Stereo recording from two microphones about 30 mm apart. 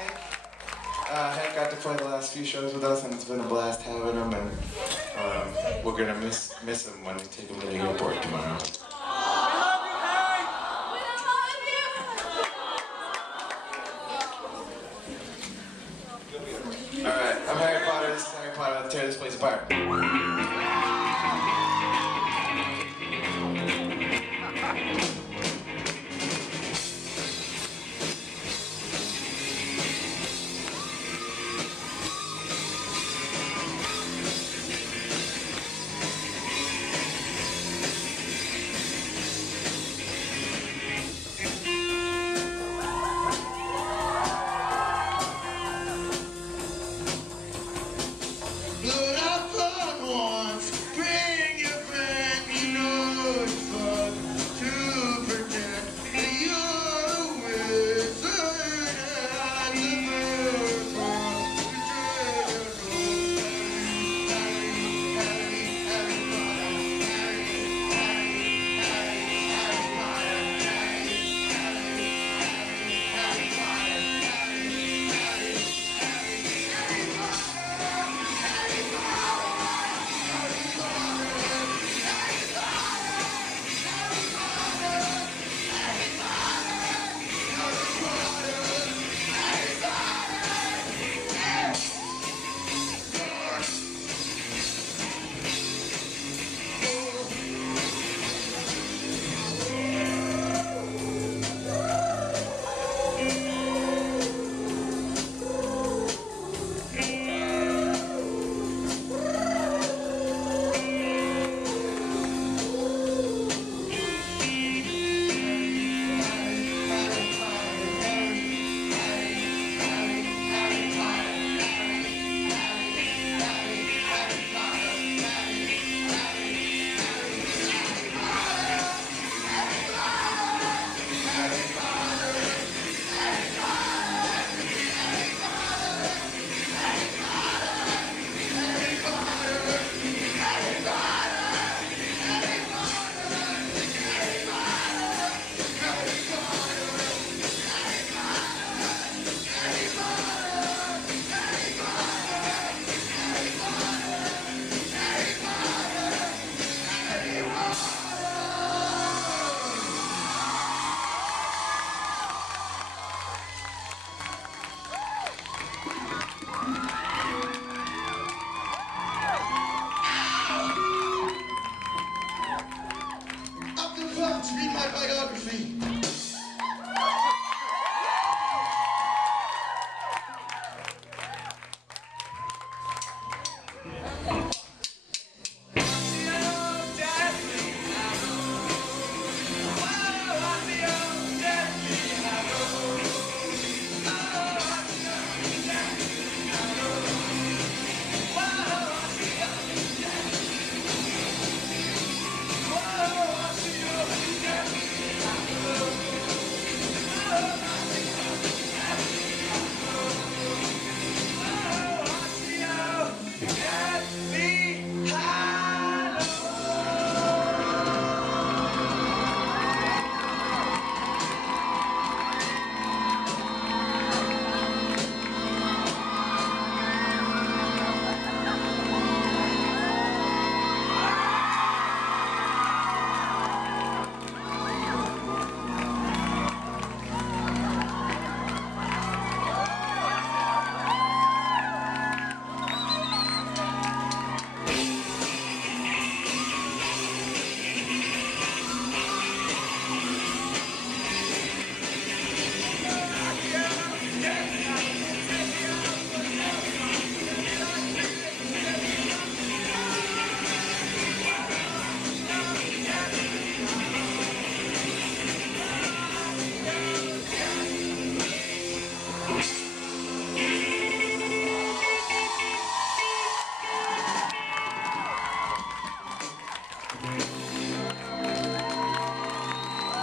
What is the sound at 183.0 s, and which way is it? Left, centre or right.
Music, right.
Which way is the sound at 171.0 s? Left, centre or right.
Centre.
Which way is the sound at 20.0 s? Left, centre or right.
Centre.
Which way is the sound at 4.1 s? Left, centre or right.
Centre.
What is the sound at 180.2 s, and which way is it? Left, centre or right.
Music, right.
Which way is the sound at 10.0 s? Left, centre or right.
Right.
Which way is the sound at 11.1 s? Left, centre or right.
Centre.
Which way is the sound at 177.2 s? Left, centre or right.
Centre.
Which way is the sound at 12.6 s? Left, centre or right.
Centre.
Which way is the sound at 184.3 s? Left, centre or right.
Centre.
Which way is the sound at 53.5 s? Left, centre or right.
Centre.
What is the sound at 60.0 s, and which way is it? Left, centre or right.
Music, centre.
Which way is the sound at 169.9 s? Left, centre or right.
Right.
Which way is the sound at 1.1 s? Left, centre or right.
Centre.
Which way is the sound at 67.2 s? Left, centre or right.
Centre.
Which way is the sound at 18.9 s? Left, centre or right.
Centre.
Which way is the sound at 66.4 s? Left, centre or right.
Centre.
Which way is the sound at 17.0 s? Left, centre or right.
Centre.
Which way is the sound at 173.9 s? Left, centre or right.
Right.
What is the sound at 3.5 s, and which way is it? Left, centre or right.
A man's voice, right.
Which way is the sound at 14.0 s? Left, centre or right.
Centre.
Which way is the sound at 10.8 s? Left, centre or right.
Centre.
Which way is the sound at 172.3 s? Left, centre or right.
Right.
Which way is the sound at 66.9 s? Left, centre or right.
Right.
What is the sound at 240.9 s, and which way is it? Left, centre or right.
Music, right.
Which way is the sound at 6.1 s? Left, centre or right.
Right.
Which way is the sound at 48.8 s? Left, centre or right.
Right.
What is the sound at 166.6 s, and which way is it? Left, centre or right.
Cheering, centre.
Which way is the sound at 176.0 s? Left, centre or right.
Centre.